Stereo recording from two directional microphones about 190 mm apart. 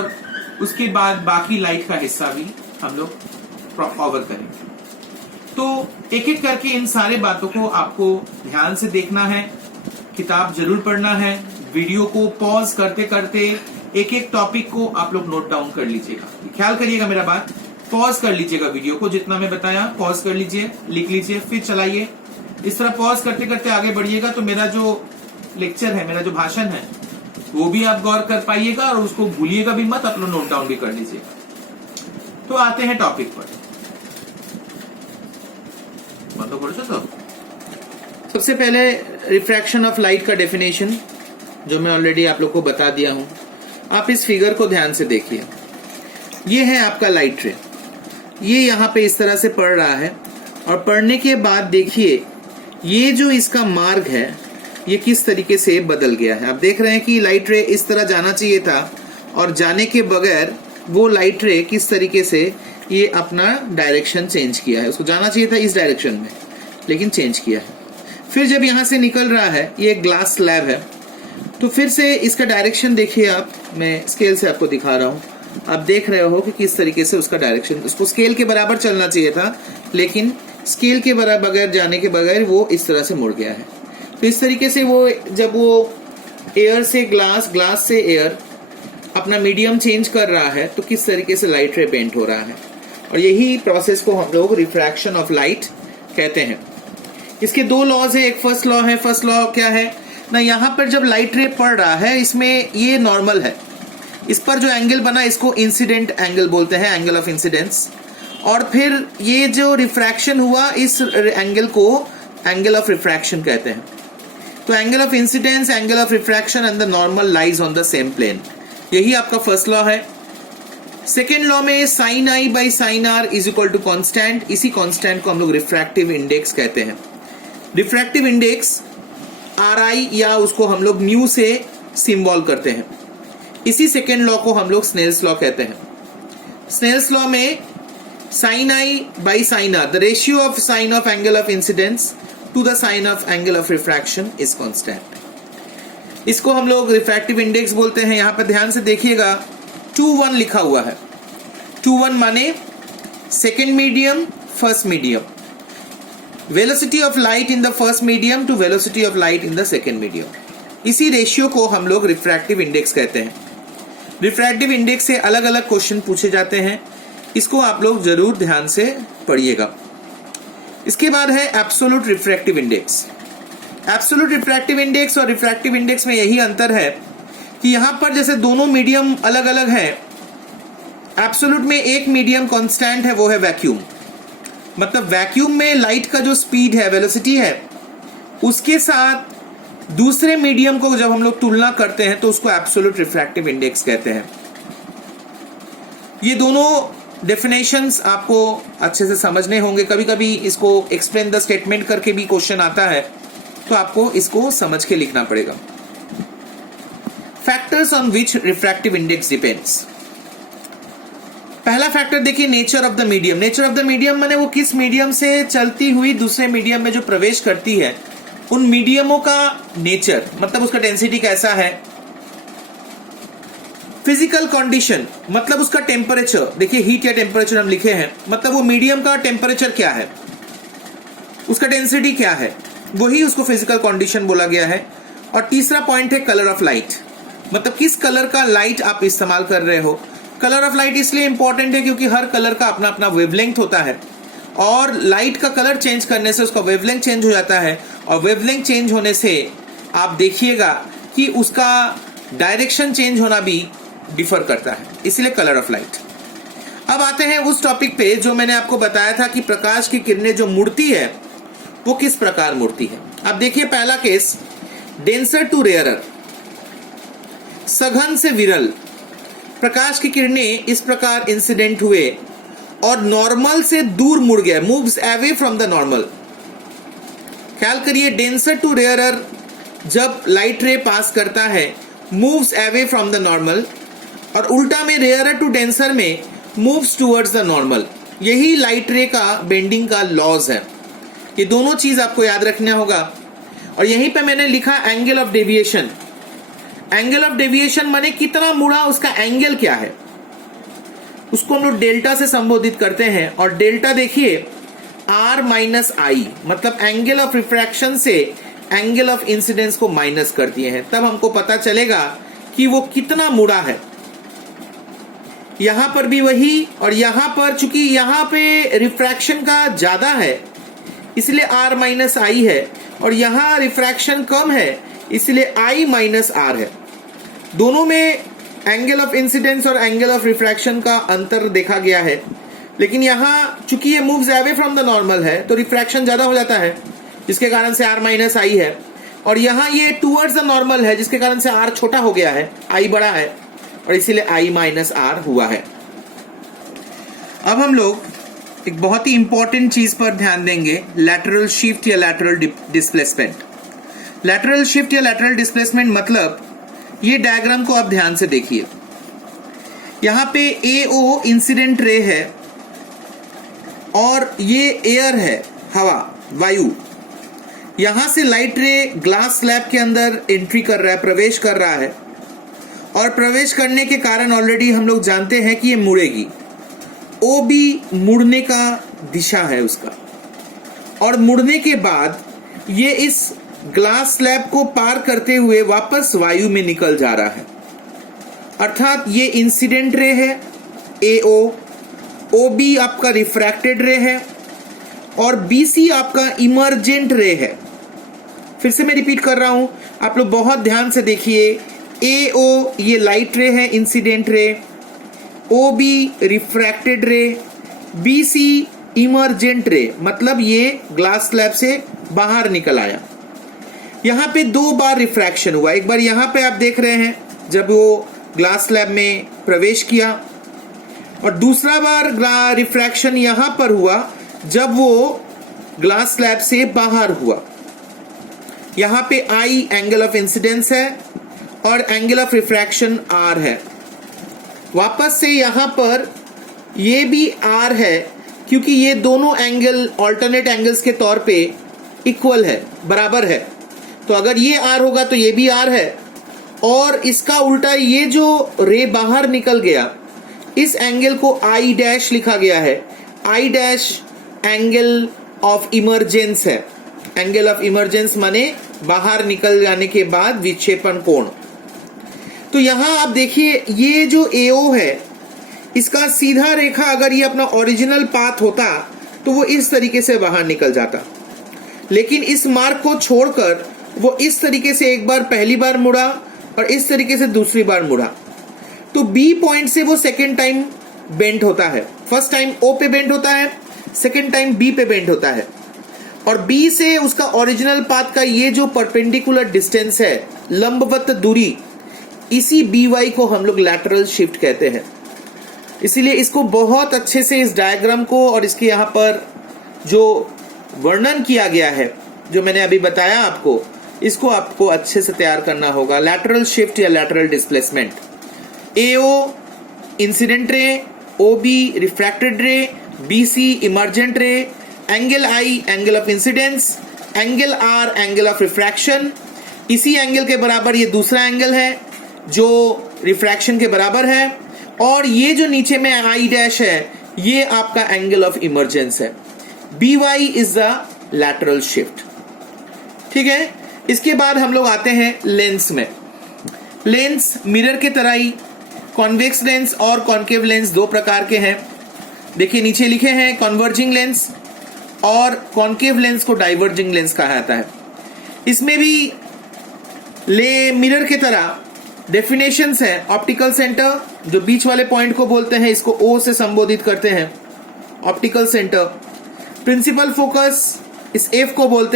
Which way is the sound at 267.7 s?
60° left (ahead or behind).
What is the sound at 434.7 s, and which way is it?
Speech, 55° left (ahead or behind).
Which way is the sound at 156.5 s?
60° left (ahead or behind).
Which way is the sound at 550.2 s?
60° left (ahead or behind).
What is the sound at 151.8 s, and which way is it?
Speech, 55° left (ahead or behind).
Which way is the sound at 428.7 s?
55° left (ahead or behind).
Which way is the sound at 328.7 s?
60° left (ahead or behind).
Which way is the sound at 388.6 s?
55° left (ahead or behind).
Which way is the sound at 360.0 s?
55° left (ahead or behind).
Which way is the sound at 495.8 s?
55° left (ahead or behind).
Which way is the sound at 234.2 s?
60° left (ahead or behind).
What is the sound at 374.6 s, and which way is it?
Speech, 55° left (ahead or behind).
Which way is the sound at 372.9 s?
60° left (ahead or behind).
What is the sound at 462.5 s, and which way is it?
Speech, 50° left (ahead or behind).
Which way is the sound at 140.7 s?
55° left (ahead or behind).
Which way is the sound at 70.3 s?
50° left (ahead or behind).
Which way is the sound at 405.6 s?
60° left (ahead or behind).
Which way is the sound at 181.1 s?
60° left (ahead or behind).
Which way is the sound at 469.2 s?
55° left (ahead or behind).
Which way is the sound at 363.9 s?
55° left (ahead or behind).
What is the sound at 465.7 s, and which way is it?
Speech, 50° left (ahead or behind).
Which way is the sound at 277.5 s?
60° left (ahead or behind).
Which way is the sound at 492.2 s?
55° left (ahead or behind).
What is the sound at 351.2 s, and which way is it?
Speech, 55° left (ahead or behind).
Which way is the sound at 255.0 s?
60° left (ahead or behind).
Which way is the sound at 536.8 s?
55° left (ahead or behind).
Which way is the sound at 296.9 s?
55° left (ahead or behind).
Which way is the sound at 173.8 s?
60° left (ahead or behind).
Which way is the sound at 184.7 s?
60° left (ahead or behind).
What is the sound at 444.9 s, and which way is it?
Speech, 50° left (ahead or behind).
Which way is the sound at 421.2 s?
55° left (ahead or behind).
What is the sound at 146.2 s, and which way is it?
Speech, 55° left (ahead or behind).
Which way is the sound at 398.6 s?
55° left (ahead or behind).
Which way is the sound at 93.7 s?
40° left (ahead or behind).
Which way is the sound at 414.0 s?
55° left (ahead or behind).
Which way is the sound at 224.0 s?
60° left (ahead or behind).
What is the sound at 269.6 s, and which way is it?
Speech, 60° left (ahead or behind).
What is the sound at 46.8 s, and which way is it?
Speech, 50° left (ahead or behind).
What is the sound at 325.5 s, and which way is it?
Speech, 50° left (ahead or behind).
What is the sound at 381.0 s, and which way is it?
Speech, 55° left (ahead or behind).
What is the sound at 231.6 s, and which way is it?
Speech, 60° left (ahead or behind).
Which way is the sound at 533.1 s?
55° left (ahead or behind).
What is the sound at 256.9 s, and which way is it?
A man's voice, 60° left (ahead or behind).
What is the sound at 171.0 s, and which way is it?
Speech, 60° left (ahead or behind).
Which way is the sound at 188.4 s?
60° left (ahead or behind).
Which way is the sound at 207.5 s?
55° left (ahead or behind).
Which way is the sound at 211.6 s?
60° left (ahead or behind).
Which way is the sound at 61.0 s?
55° left (ahead or behind).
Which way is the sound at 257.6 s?
60° left (ahead or behind).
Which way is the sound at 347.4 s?
50° left (ahead or behind).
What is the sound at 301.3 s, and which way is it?
Speech, 55° left (ahead or behind).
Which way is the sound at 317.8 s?
55° left (ahead or behind).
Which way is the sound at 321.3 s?
60° left (ahead or behind).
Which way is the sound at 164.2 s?
65° left (ahead or behind).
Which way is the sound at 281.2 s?
65° left (ahead or behind).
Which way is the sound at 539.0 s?
55° left (ahead or behind).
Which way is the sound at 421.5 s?
55° left (ahead or behind).